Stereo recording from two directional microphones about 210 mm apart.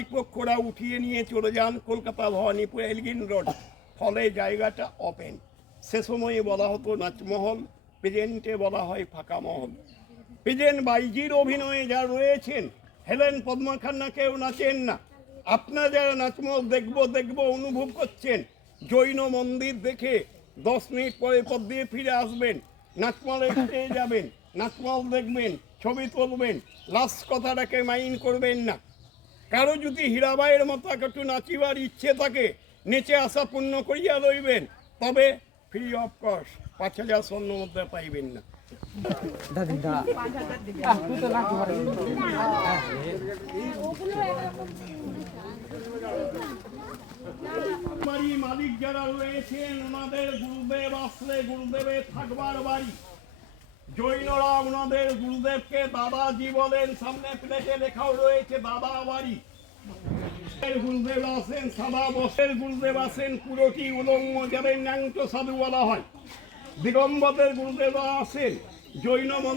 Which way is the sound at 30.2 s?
20° left (ahead or behind).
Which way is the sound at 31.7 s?
55° left (ahead or behind).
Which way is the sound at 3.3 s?
15° left (ahead or behind).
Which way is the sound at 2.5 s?
60° left (ahead or behind).